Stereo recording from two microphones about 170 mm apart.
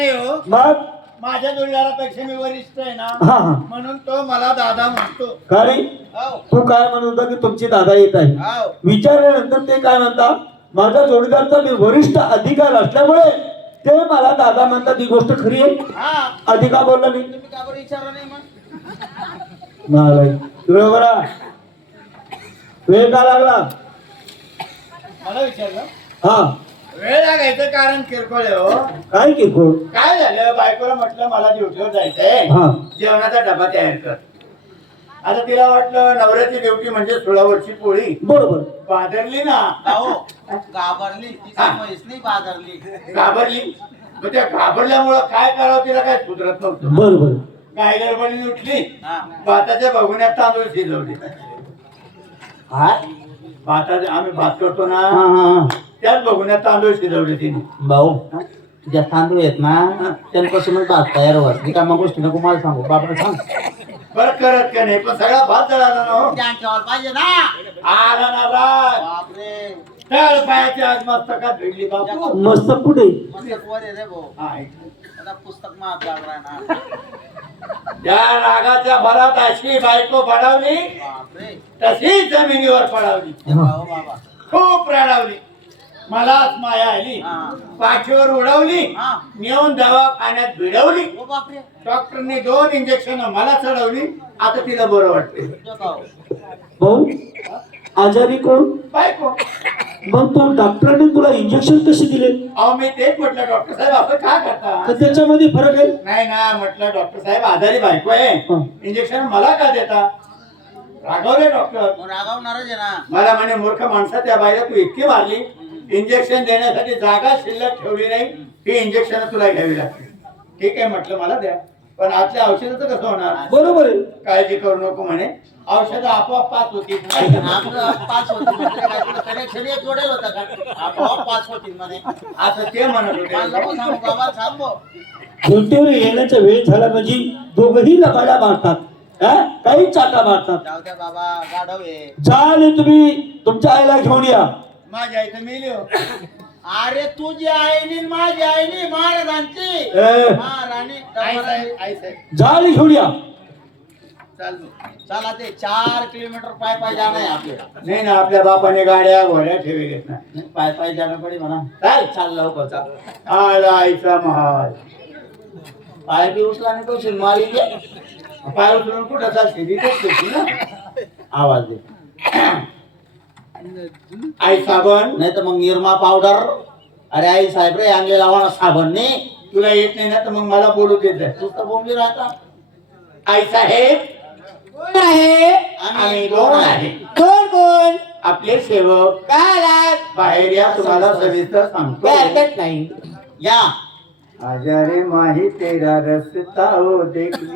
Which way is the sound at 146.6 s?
Centre (ahead or behind).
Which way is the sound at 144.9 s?
10° right (ahead or behind).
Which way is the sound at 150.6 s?
5° right (ahead or behind).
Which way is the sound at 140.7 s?
Centre (ahead or behind).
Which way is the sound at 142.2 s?
20° left (ahead or behind).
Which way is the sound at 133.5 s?
Centre (ahead or behind).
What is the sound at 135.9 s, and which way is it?
A man's voice, 20° left (ahead or behind).